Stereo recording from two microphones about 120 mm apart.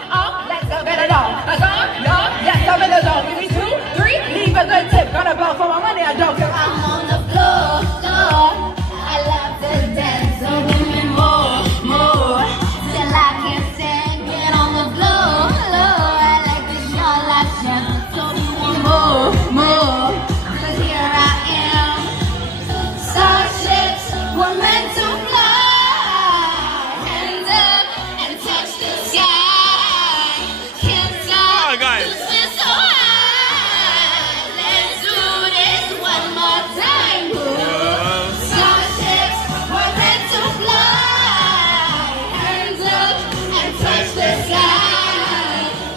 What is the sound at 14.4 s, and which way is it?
Music, 45° right (ahead or behind).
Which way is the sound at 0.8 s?
5° right (ahead or behind).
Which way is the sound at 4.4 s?
5° right (ahead or behind).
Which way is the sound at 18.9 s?
25° right (ahead or behind).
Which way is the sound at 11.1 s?
65° left (ahead or behind).